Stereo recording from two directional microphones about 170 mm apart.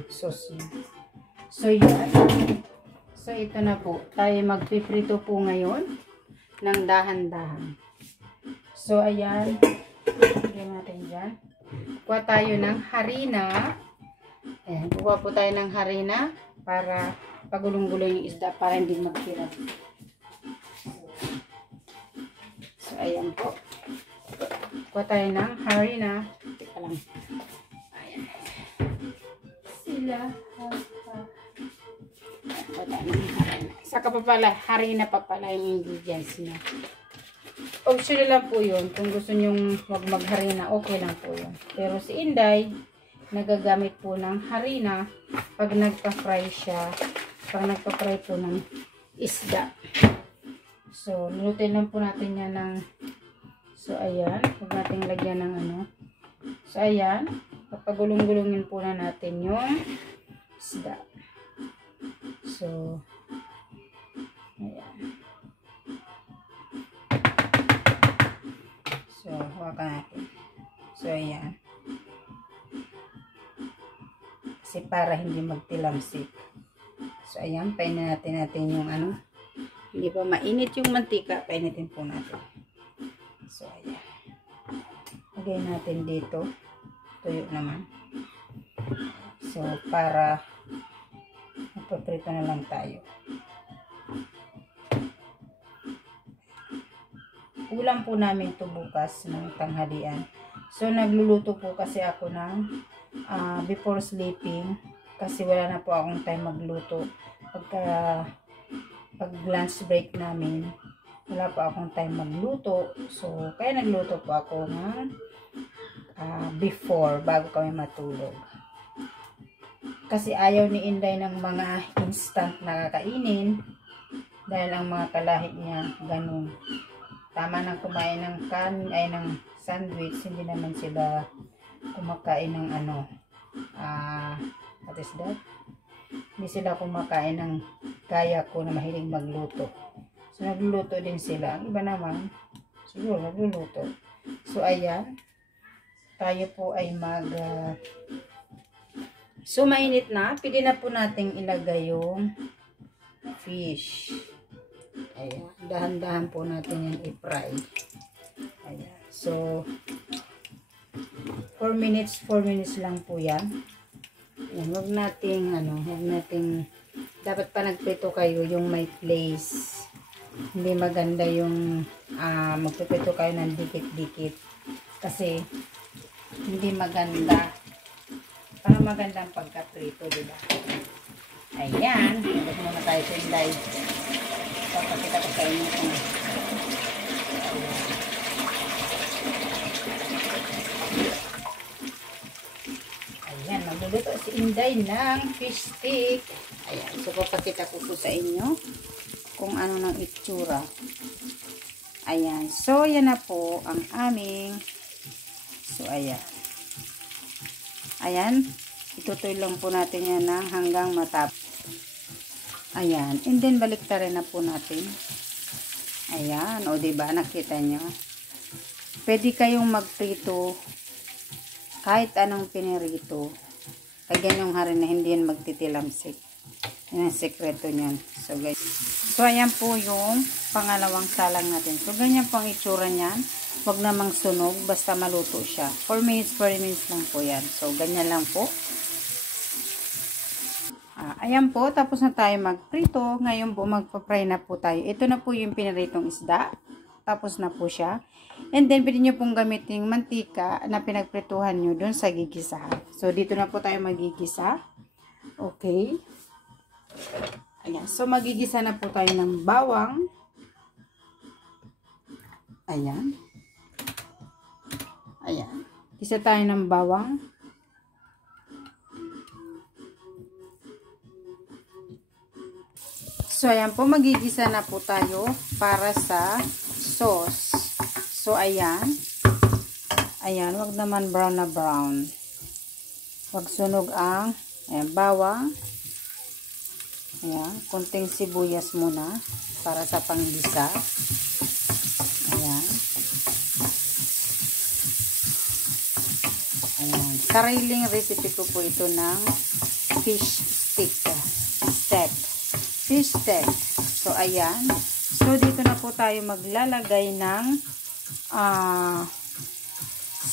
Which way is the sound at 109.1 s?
10° right (ahead or behind).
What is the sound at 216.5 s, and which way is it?
Speech, 10° right (ahead or behind).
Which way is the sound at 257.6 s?
25° left (ahead or behind).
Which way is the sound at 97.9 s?
15° right (ahead or behind).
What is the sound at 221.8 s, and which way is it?
Speech, 5° right (ahead or behind).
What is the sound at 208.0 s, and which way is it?
Frying, centre (ahead or behind).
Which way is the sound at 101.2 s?
15° right (ahead or behind).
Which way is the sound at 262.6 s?
20° left (ahead or behind).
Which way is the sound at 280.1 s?
5° left (ahead or behind).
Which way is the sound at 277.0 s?
5° right (ahead or behind).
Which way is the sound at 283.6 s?
5° left (ahead or behind).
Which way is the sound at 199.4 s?
20° left (ahead or behind).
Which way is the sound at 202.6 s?
10° left (ahead or behind).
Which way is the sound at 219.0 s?
5° right (ahead or behind).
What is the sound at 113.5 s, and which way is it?
Speech, 15° right (ahead or behind).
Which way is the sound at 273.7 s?
5° left (ahead or behind).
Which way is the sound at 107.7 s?
10° right (ahead or behind).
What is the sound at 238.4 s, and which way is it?
Frying, 5° left (ahead or behind).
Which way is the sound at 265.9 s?
25° left (ahead or behind).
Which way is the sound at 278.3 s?
10° right (ahead or behind).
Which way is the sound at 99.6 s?
15° right (ahead or behind).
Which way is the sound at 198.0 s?
40° right (ahead or behind).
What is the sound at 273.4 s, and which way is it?
Speech, 5° left (ahead or behind).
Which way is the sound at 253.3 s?
15° left (ahead or behind).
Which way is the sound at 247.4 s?
Centre (ahead or behind).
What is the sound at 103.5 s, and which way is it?
Speech, 10° right (ahead or behind).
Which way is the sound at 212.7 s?
Centre (ahead or behind).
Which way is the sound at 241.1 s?
5° left (ahead or behind).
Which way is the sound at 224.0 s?
5° right (ahead or behind).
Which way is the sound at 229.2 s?
Centre (ahead or behind).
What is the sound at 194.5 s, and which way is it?
Frying, 10° right (ahead or behind).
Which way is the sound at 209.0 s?
5° right (ahead or behind).